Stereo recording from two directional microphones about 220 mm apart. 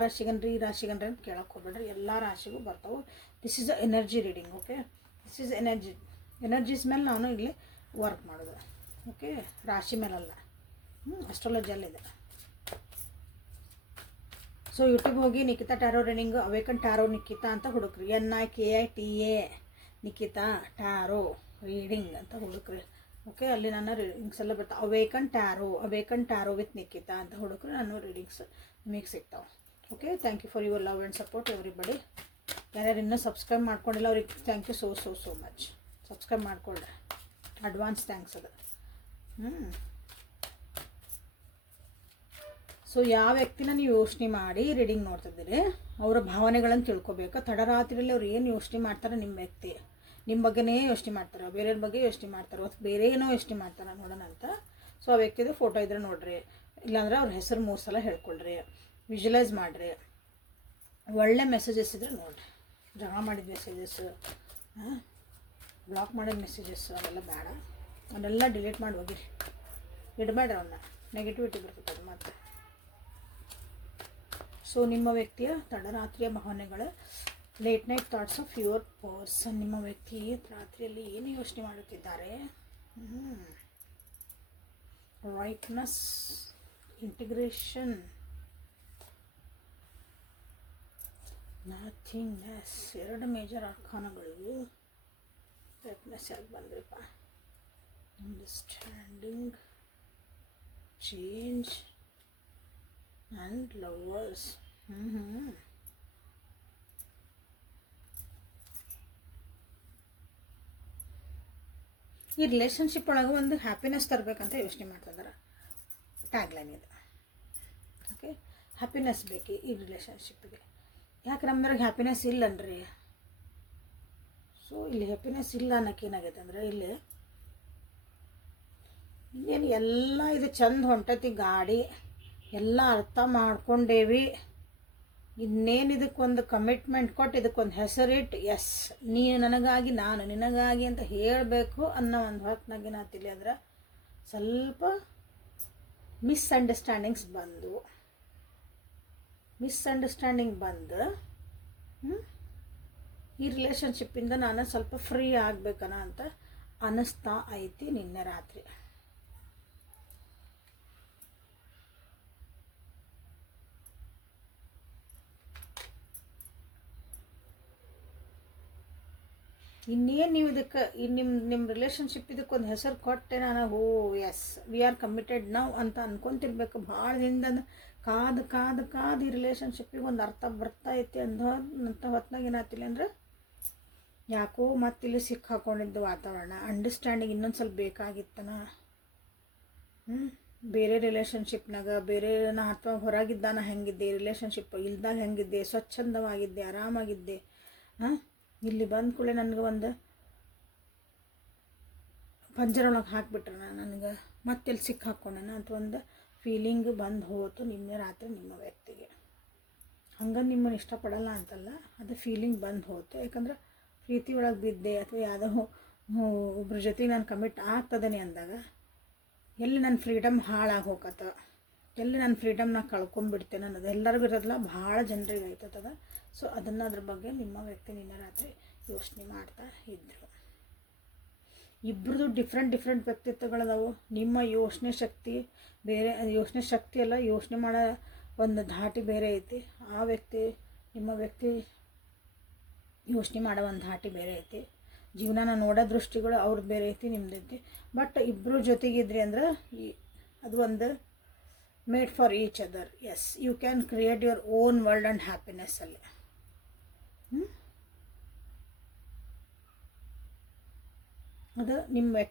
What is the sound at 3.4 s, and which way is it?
A woman's voice, 45° left (ahead or behind).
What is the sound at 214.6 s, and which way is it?
Speech, 45° left (ahead or behind).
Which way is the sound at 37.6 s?
45° left (ahead or behind).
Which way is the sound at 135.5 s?
45° left (ahead or behind).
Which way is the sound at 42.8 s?
45° left (ahead or behind).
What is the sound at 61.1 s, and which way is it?
Speech, 45° left (ahead or behind).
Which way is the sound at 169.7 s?
45° left (ahead or behind).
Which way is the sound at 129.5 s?
45° left (ahead or behind).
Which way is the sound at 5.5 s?
45° left (ahead or behind).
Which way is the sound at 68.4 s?
45° left (ahead or behind).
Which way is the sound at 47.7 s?
45° left (ahead or behind).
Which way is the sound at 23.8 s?
45° left (ahead or behind).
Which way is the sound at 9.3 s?
45° left (ahead or behind).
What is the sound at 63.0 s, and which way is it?
Speech, 45° left (ahead or behind).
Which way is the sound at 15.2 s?
45° left (ahead or behind).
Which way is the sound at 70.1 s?
45° left (ahead or behind).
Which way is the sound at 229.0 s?
50° left (ahead or behind).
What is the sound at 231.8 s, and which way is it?
Speech, 45° left (ahead or behind).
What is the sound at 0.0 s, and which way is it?
A woman's voice, 45° left (ahead or behind).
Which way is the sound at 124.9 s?
45° left (ahead or behind).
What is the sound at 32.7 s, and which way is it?
Speech, 45° left (ahead or behind).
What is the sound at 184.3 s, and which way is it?
A woman's voice, 50° left (ahead or behind).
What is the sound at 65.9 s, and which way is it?
Speech, 45° left (ahead or behind).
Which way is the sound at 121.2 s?
45° left (ahead or behind).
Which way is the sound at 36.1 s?
45° left (ahead or behind).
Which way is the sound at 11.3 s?
45° left (ahead or behind).